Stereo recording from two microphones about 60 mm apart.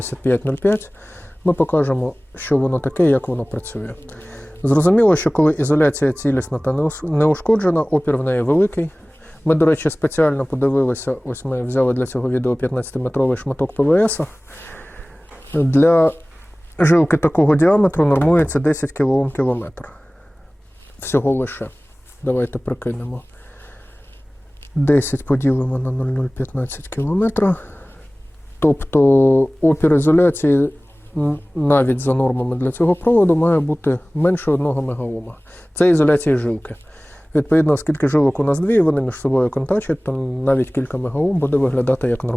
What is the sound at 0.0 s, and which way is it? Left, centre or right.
Speech, left.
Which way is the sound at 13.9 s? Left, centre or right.
Left.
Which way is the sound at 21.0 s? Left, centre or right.
Left.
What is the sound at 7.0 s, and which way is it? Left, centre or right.
Speech, centre.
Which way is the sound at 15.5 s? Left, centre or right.
Left.